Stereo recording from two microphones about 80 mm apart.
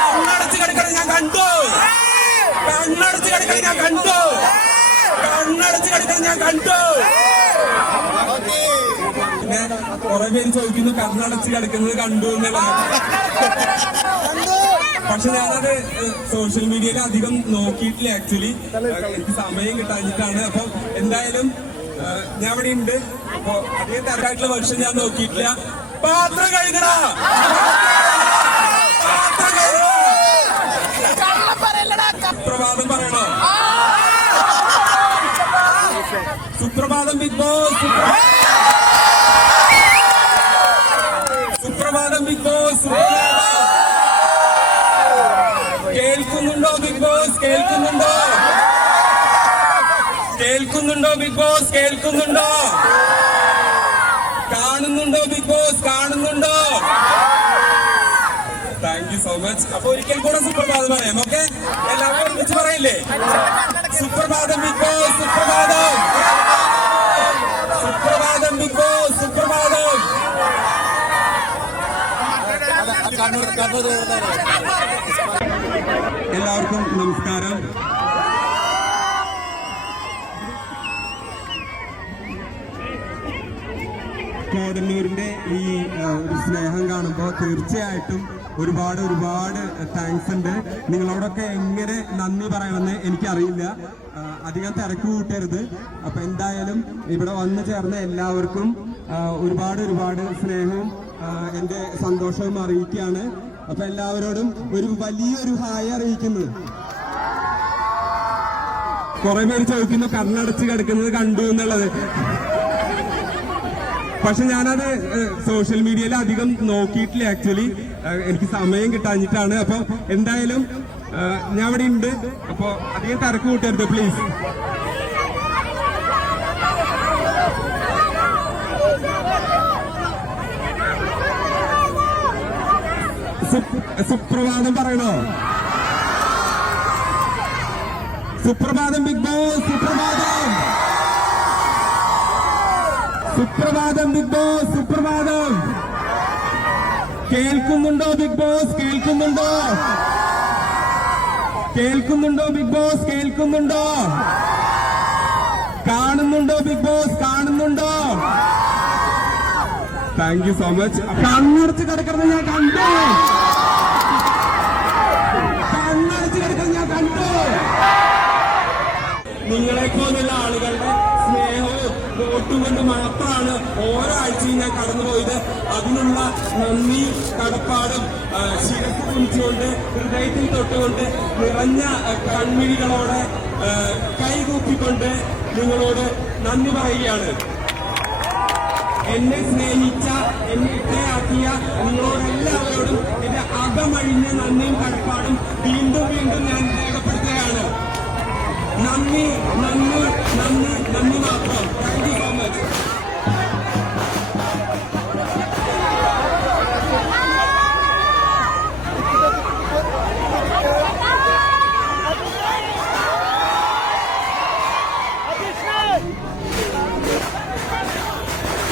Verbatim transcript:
കണ്ണടച്ച് കിടക്കണം ഞാൻ കണ്ടു, കണ്ണടച്ച് കിടക്കണം ഞാൻ കണ്ടു, കണ്ണടച്ച് കിടക്കണം ഞാൻ കണ്ടു. പിന്നെ കുറെ പേര് ചോദിക്കുന്നു കണ്ണടച്ച് കിടക്കുന്നത് കണ്ടു എന്നുള്ളത്. പക്ഷെ ഞാനത് സോഷ്യൽ മീഡിയയിൽ അധികം നോക്കിയിട്ടില്ല. ആക്ച്വലി എനിക്ക് സമയം കിട്ടാഞ്ഞിട്ടാണ്. അപ്പൊ എന്തായാലും ഞാൻ ഇവിടെ ഉണ്ട്. അപ്പൊ അതേ തരമായിട്ടുള്ള വെർഷൻ ഞാൻ നോക്കിയിട്ടില്ല. പാത്രം കഴുകണ, സുപ്രഭാതം പറയണോ? സുപ്രഭാതം ബിഗ് ബോസ്, സുപ്രഭാതം ബിഗ് ബോസ്. കേൾക്കുന്നുണ്ടോ ബിഗ് ബോസ്? കേൾക്കുന്നുണ്ടോ? കേൾക്കുന്നുണ്ടോ ബിഗ് ബോസ്? കേൾക്കുന്നുണ്ടോ? കാണുന്നുണ്ടോ ബിഗ് ബോസ്? കാണുന്നുണ്ടോ? Thank you so much. അപ്പൊ ഒരിക്കൽ കൂടെ സുപ്രഭാതം പറയാം. ഓക്കെ, എല്ലാവരും ഒരുമിച്ച് പറയില്ലേ? സുപ്രഭാതം ബിഗ് ബോസ്, സുപ്രഭാതം, സുപ്രഭാതം ബിഗ് ബോസ്, സുപ്രഭാതം. എല്ലാവർക്കും നമസ്കാരം. കോടന്നൂരിന്റെ ഈ ഒരു സ്നേഹം കാണുമ്പോൾ തീർച്ചയായിട്ടും ഒരുപാട് ഒരുപാട് താങ്ക്സ് ഉണ്ട്. നിങ്ങളോടൊക്കെ എങ്ങനെ നന്ദി പറയണമെന്ന് എനിക്കറിയില്ല. അധികം തിരക്ക് കൂട്ടരുത്. അപ്പൊ എന്തായാലും ഇവിടെ വന്നു ചേർന്ന എല്ലാവർക്കും ഒരുപാട് ഒരുപാട് സ്നേഹവും എന്റെ സന്തോഷവും അറിയിക്കുകയാണ്. അപ്പൊ എല്ലാവരോടും ഒരു വലിയൊരു ഹായ് അറിയിക്കുന്നു. കുറെ പേര് ചോദിക്കുന്നു കണ്ണടച്ച് കിടക്കുന്നത് കണ്ടു എന്നുള്ളത്. പക്ഷെ ഞാനത് സോഷ്യൽ മീഡിയയിൽ അധികം നോക്കിയിട്ടില്ല. ആക്ച്വലി എനിക്ക് സമയം കിട്ടാഞ്ഞിട്ടാണ്. അപ്പൊ എന്തായാലും ഞാൻ ഇവിടെ ഉണ്ട്. അപ്പൊ അധികം തിരക്ക് കൂട്ടരുത് പ്ലീസ്. സുപ്രഭാതം പറയണോ? സുപ്രഭാതം ബിഗ് ബോസ്, സുപ്രഭാതം, സുപ്രഭാതം ബിഗ് ബോസ്, സുപ്രഭാതം. കേൾക്കുന്നുണ്ടോ ബിഗ് ബോസ്? കേൾക്കുന്നുണ്ടോ? കേൾക്കുന്നുണ്ടോ ബിഗ് ബോസ്? കേൾക്കുന്നുണ്ടോ? കാണുന്നുണ്ടോ ബിഗ് ബോസ്? കാണുന്നുണ്ടോ? Thank you so much. കണ്ണടച്ച് കിടക്കുന്നത് ഞാൻ കണ്ടു, കണ്ണടച്ച് കിടക്കുന്നത് ഞാൻ കണ്ടു. നിങ്ങളെ പോലുള്ള ആളുകളുടെ സ്നേഹവും വോട്ടും കൊണ്ട് മാത്രമാണ് ഓരോ ആഴ്ചയും ഞാൻ കടന്നുപോയത്. അതിനുള്ള നന്ദി കടപ്പാടും ശിരസ് കുറിച്ചുകൊണ്ട് ഹൃദയത്തിൽ തൊട്ടുകൊണ്ട് നിറഞ്ഞ കൺമിഴികളോടെ കൈകൂപ്പിക്കൊണ്ട് നിങ്ങളോട് നന്ദി പറയുകയാണ്. എന്നെ സ്നേഹിച്ച, എന്നെ ഇട്ടയാക്കിയ നിങ്ങളോടെല്ലാവരോടും എന്റെ അകമഴിഞ്ഞ നന്ദിയും കടപ്പാടും വീണ്ടും വീണ്ടും ഞാൻ രേഖപ്പെടുത്തുകയാണ്. നന്ദി, നന്ദി, നന്ദി, നന്ദി മാത്രം. Thank you so much.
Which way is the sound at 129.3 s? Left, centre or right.
Right.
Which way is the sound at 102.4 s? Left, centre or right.
Centre.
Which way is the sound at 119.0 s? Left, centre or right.
Right.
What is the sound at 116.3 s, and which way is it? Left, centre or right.
A man's voice, centre.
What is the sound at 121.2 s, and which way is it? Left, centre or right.
Speech, centre.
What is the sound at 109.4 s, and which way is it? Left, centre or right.
A man's voice, centre.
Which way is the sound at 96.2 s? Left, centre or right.
Centre.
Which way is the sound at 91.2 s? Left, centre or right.
Centre.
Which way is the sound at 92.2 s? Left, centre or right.
Centre.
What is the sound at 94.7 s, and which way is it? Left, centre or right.
A man's voice, right.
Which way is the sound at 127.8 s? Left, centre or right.
Centre.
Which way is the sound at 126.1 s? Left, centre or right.
Right.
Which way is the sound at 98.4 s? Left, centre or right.
Centre.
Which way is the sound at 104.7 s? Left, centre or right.
Centre.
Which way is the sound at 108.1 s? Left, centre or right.
Centre.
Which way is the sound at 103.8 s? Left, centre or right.
Right.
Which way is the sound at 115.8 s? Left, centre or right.
Centre.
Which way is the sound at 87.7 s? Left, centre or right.
Centre.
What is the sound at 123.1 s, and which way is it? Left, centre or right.
A man's voice, centre.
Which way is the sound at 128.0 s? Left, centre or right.
Centre.